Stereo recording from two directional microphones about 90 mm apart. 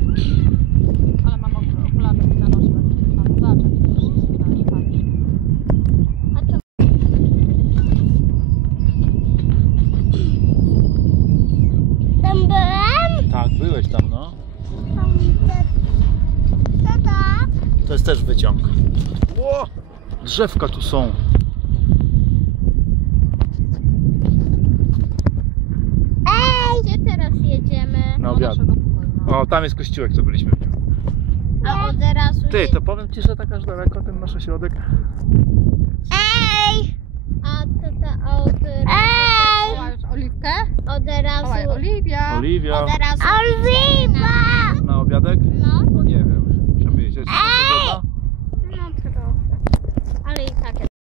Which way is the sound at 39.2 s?
20° left (ahead or behind).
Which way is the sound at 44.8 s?
30° right (ahead or behind).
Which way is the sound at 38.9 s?
20° left (ahead or behind).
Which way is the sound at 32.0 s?
25° left (ahead or behind).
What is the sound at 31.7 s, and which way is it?
Vehicle, 5° left (ahead or behind).